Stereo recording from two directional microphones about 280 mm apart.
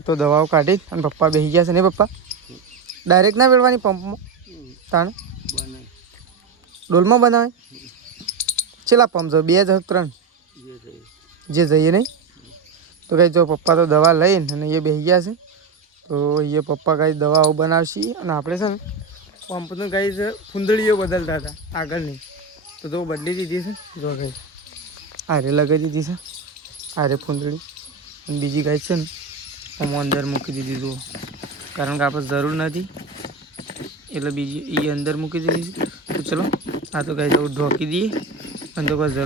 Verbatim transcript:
તો દવાઓ કાઢી અને પપ્પા બેસી ગયા છે ને પપ્પા ડાયરેક્ટ ના વેળવાની પંપમાં તાણ ડોલમાં બનાવે ચેલા પંપ છે બે જ ત્રણ જે જઈએ નહીં તો કઈ જો પપ્પા તો દવા લઈને અને એ બેસી ગયા છે તો એ પપ્પા કઈ દવાઓ બનાવશે અને આપણે છે ને પંપનું કઈ ફૂંદડીઓ બદલતા હતા આગળની તો તો બદલી દીધી છે જો કઈ આરે લગાવી દીધી છે આરે ફૂંદડી અને બીજી ગાય છે ને હું અંદર મૂકી દીધી જુઓ કારણ કે આપણે જરૂર નથી એટલે બીજી એ અંદર મૂકી દીધી તો ચલો આ તો ગાય ઢોકી દઈએ અને તો કોઈ જરૂર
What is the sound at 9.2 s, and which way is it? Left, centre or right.
Speech, centre.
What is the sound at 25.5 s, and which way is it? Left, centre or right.
Speech, centre.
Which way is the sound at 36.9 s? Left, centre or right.
Centre.